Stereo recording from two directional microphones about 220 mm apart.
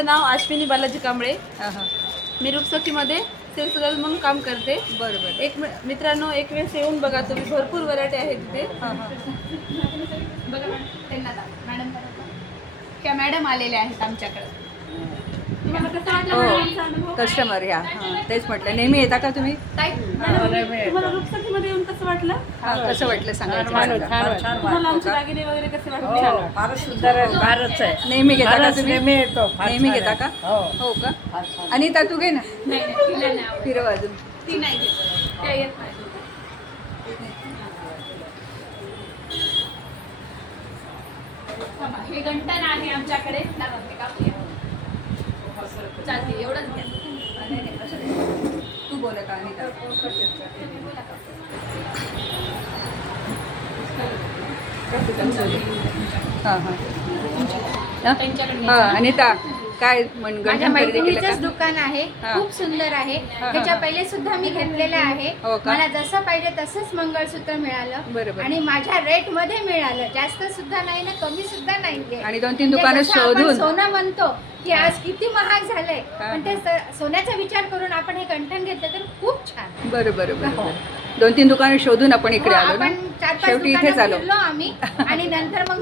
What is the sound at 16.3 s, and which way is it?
A woman's voice, 10° left (ahead or behind).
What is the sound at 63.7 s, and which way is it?
A woman's voice, 10° right (ahead or behind).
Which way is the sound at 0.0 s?
10° right (ahead or behind).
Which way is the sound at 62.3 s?
Centre (ahead or behind).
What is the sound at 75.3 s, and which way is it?
A woman's voice, 15° right (ahead or behind).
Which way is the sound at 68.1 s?
10° right (ahead or behind).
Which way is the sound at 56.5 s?
15° right (ahead or behind).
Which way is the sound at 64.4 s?
10° right (ahead or behind).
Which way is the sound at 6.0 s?
5° right (ahead or behind).